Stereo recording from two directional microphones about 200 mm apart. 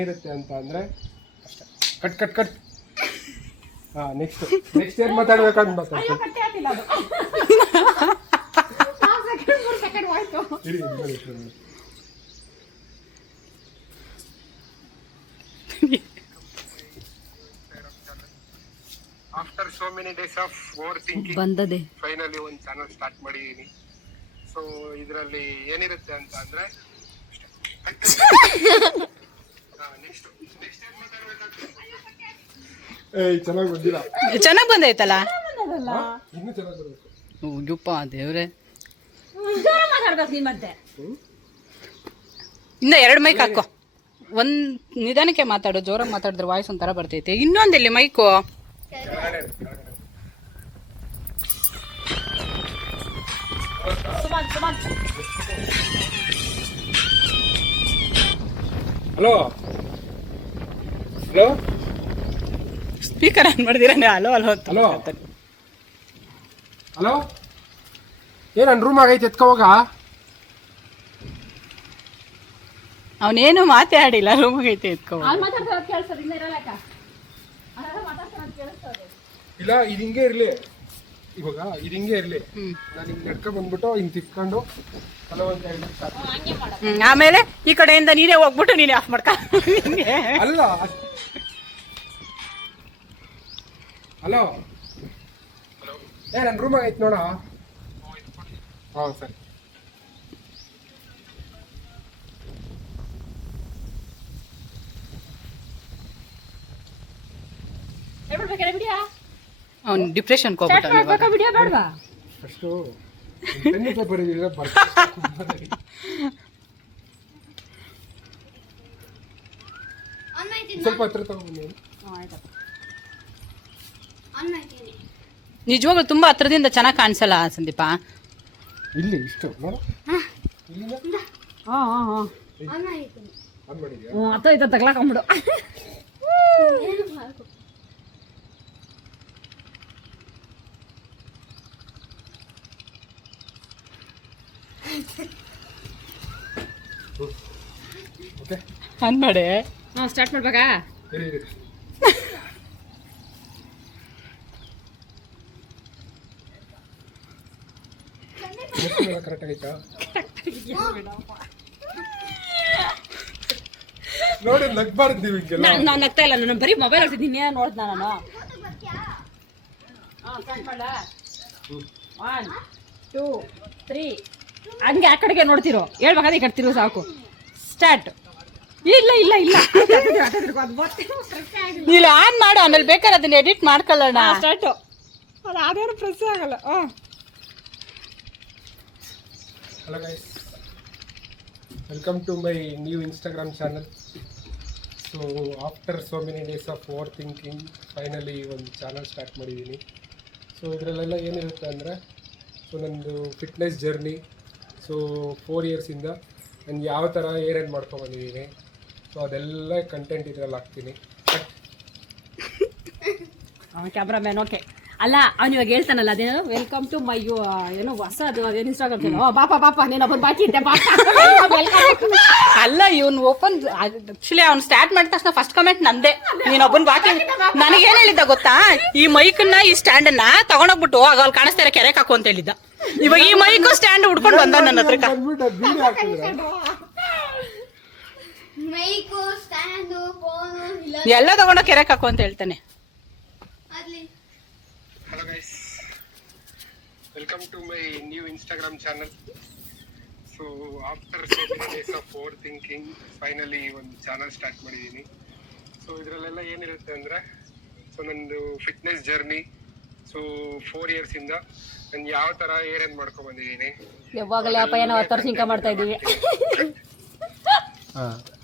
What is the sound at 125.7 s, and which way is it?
A woman's voice, centre (ahead or behind).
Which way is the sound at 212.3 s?
5° left (ahead or behind).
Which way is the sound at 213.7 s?
55° right (ahead or behind).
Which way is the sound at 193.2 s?
30° right (ahead or behind).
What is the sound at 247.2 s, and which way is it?
Speech, 25° right (ahead or behind).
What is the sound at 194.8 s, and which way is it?
Speech, 30° right (ahead or behind).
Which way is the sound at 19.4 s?
10° right (ahead or behind).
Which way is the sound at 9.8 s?
50° left (ahead or behind).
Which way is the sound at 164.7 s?
35° right (ahead or behind).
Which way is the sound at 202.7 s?
15° right (ahead or behind).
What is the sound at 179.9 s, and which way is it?
Speech, 60° right (ahead or behind).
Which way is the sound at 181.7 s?
15° right (ahead or behind).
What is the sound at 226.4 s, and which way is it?
A woman's voice, 10° right (ahead or behind).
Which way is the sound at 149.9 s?
55° right (ahead or behind).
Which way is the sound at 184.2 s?
50° right (ahead or behind).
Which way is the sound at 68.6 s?
20° right (ahead or behind).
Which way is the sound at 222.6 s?
10° right (ahead or behind).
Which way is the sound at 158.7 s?
50° right (ahead or behind).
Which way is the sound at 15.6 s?
15° left (ahead or behind).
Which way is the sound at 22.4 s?
10° right (ahead or behind).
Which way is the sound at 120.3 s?
50° right (ahead or behind).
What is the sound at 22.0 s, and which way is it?
Speech, 10° right (ahead or behind).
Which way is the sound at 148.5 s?
10° right (ahead or behind).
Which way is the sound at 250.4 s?
25° right (ahead or behind).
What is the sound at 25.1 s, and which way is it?
A man's voice, 20° right (ahead or behind).